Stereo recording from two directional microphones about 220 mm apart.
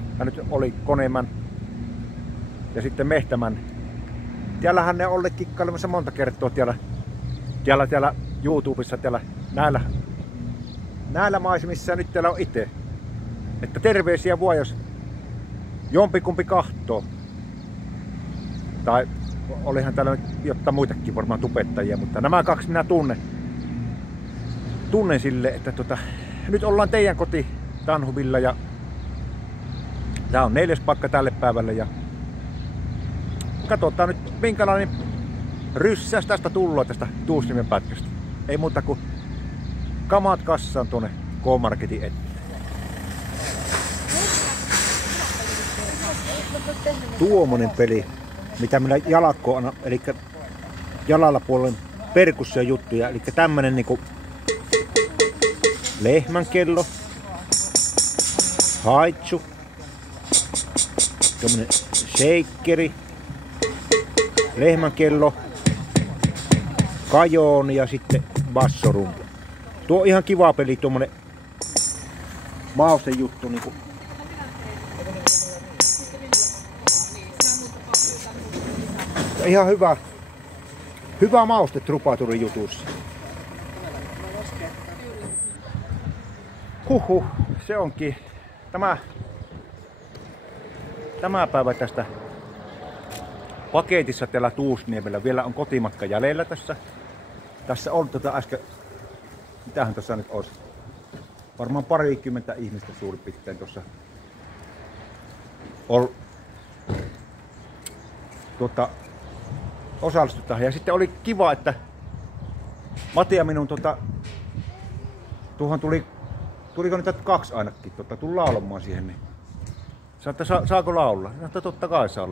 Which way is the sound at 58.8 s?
Centre (ahead or behind).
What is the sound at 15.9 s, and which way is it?
Speech, 5° right (ahead or behind).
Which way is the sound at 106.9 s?
25° left (ahead or behind).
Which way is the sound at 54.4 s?
60° right (ahead or behind).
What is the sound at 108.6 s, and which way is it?
Speech, 10° right (ahead or behind).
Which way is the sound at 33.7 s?
5° right (ahead or behind).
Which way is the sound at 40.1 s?
5° right (ahead or behind).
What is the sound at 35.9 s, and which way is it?
Speech, 10° right (ahead or behind).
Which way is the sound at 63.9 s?
60° right (ahead or behind).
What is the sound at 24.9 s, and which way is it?
Speech, 5° right (ahead or behind).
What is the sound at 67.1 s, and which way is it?
Speech, centre (ahead or behind).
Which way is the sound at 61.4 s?
60° right (ahead or behind).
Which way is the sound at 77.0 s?
50° right (ahead or behind).